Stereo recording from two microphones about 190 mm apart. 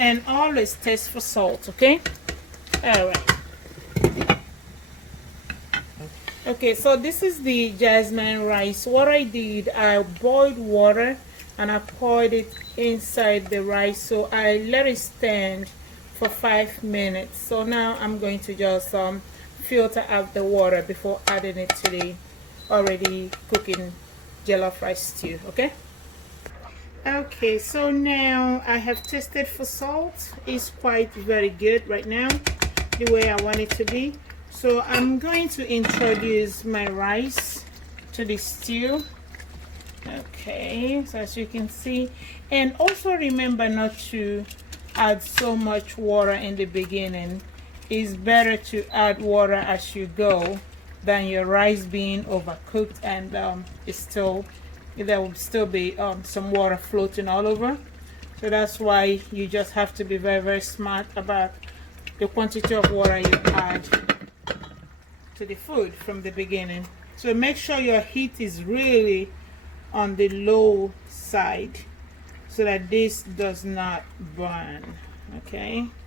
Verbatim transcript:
and always taste for salt, okay? All right. Okay, so this is the jasmine rice. What I did, I boiled water and I poured it inside the rice, so I let it stand for five minutes. So now I'm going to just um filter out the water before adding it to the already cooking jollof rice stew. Okay. Okay, so now I have tested for salt. It's quite very good right now, the way I want it to be. So I'm going to introduce my rice to the stew. Okay, so as you can see, and also remember not to add so much water in the beginning. It's better to add water as you go than your rice being overcooked and um, it's still there will still be um, some water floating all over. So that's why you just have to be very very smart about the quantity of water you add to the food from the beginning. So make sure your heat is really on the low side so that this does not burn. Okay.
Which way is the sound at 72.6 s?
40° left (ahead or behind).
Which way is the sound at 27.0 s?
40° left (ahead or behind).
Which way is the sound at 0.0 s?
45° left (ahead or behind).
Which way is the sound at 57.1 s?
40° left (ahead or behind).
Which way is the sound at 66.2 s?
45° left (ahead or behind).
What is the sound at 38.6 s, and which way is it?
Speech, 40° left (ahead or behind).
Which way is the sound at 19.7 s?
65° left (ahead or behind).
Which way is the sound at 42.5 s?
40° left (ahead or behind).